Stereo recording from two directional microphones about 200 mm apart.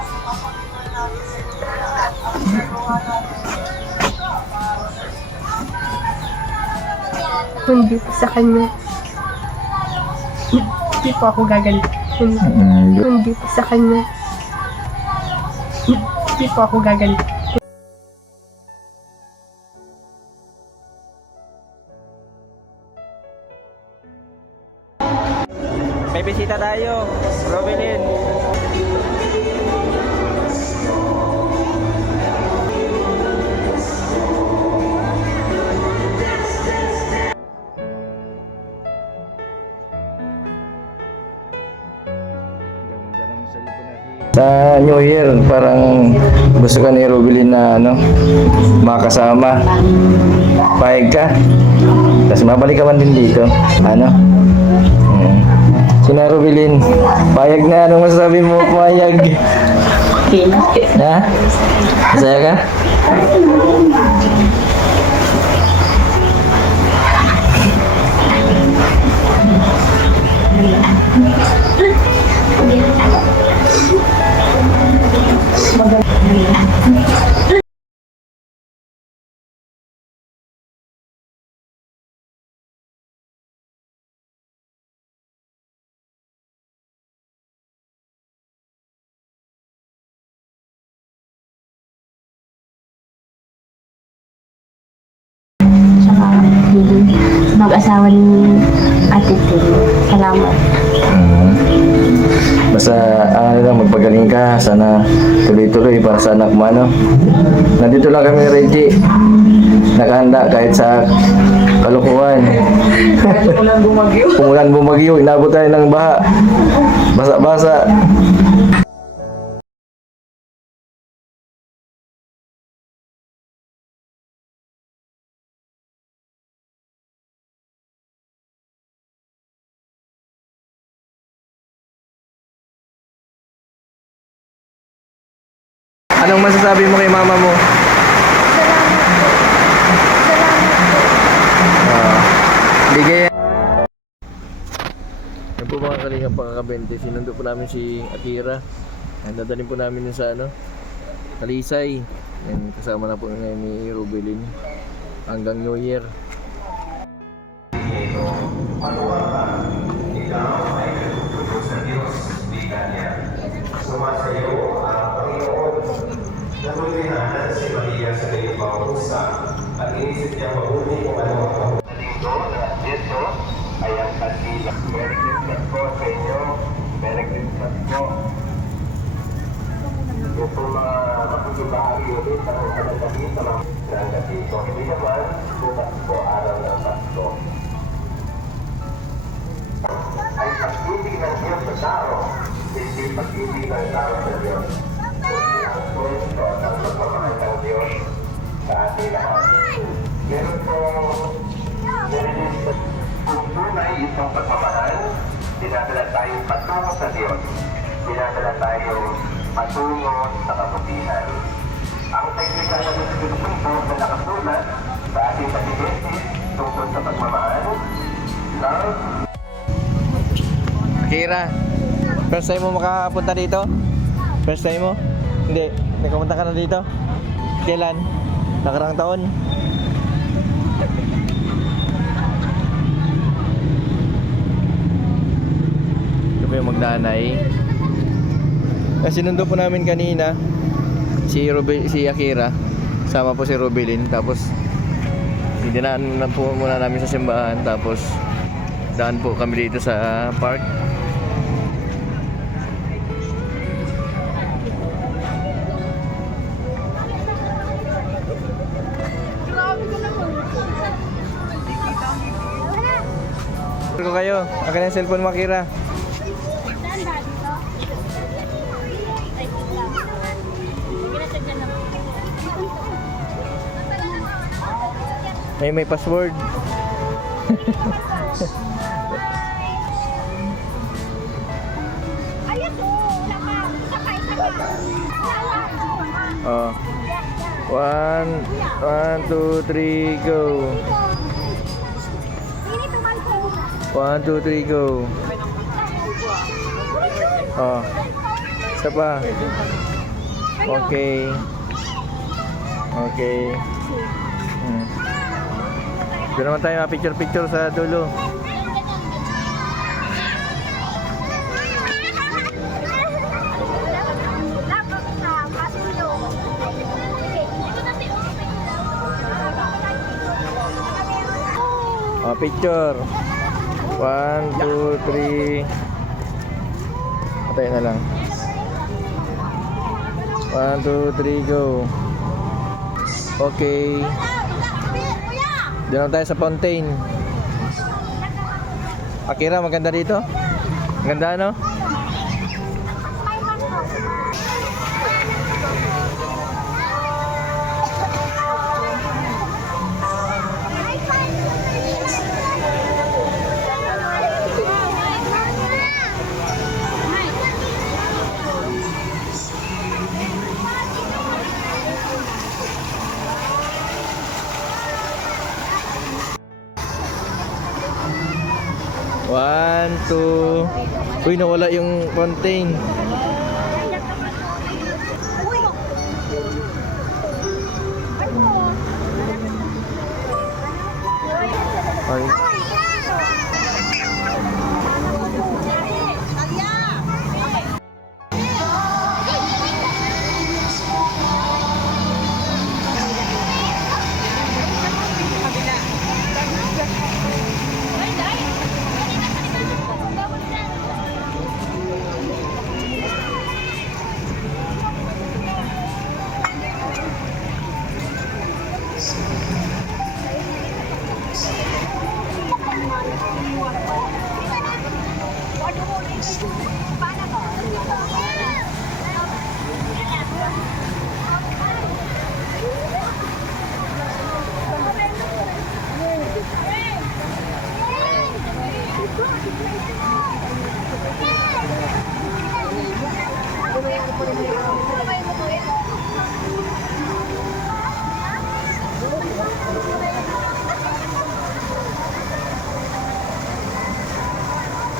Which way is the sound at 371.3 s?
35° left (ahead or behind).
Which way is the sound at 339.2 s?
20° left (ahead or behind).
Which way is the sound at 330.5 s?
20° left (ahead or behind).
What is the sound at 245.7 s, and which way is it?
Speech, 10° left (ahead or behind).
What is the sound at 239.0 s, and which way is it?
Speech, 20° left (ahead or behind).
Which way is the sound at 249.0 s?
5° left (ahead or behind).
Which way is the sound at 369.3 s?
30° left (ahead or behind).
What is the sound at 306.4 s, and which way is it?
Speech, 10° left (ahead or behind).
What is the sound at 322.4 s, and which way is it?
Speech, 15° left (ahead or behind).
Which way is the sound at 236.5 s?
20° left (ahead or behind).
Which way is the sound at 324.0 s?
10° left (ahead or behind).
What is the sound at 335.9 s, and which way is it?
Speech, 20° left (ahead or behind).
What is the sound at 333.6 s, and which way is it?
Speech, 20° left (ahead or behind).